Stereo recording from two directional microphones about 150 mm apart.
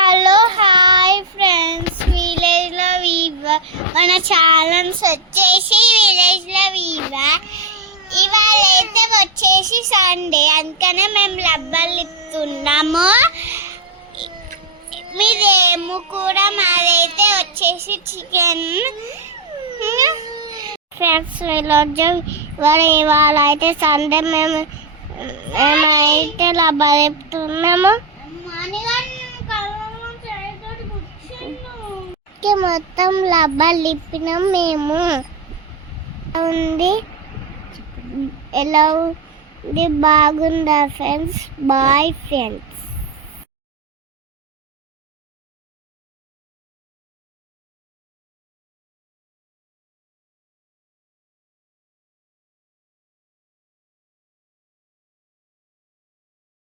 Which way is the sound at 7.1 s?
15° right (ahead or behind).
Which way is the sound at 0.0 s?
30° right (ahead or behind).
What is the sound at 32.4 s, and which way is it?
A child's voice, 25° right (ahead or behind).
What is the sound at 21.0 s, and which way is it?
A child's voice, 15° right (ahead or behind).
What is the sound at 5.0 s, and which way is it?
Child singing, 15° right (ahead or behind).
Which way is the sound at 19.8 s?
20° right (ahead or behind).